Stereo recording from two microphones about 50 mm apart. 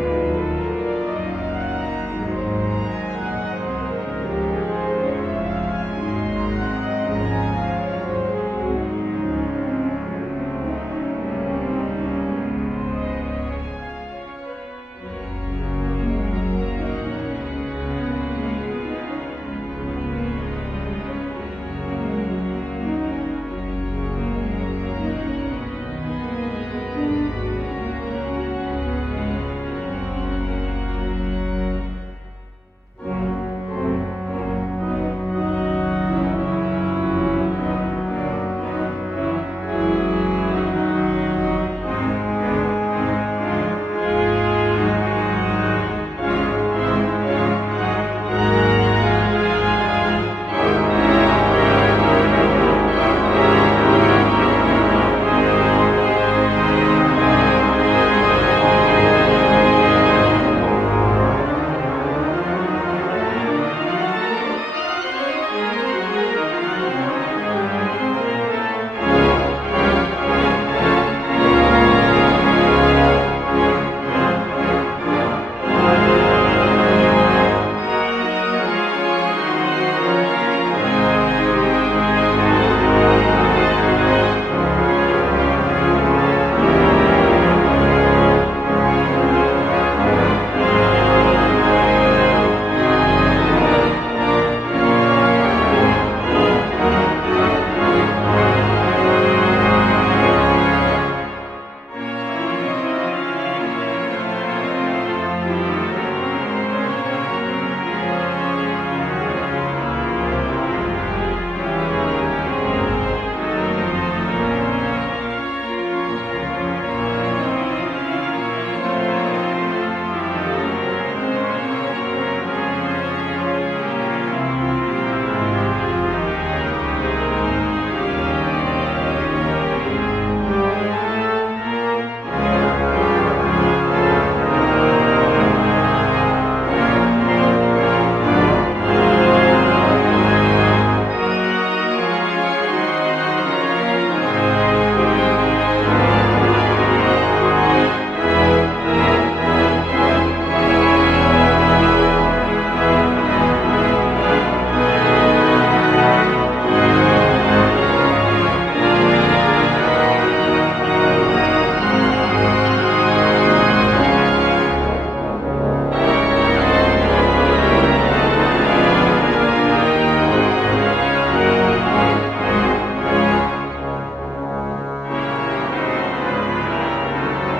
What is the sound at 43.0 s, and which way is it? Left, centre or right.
Music, centre.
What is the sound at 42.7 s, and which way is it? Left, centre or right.
Cello, centre.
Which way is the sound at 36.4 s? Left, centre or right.
Centre.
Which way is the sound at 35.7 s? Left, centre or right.
Centre.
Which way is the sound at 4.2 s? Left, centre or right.
Centre.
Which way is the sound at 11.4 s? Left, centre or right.
Centre.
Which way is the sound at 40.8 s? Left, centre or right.
Centre.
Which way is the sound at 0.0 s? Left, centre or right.
Centre.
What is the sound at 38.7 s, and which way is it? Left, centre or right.
Music, centre.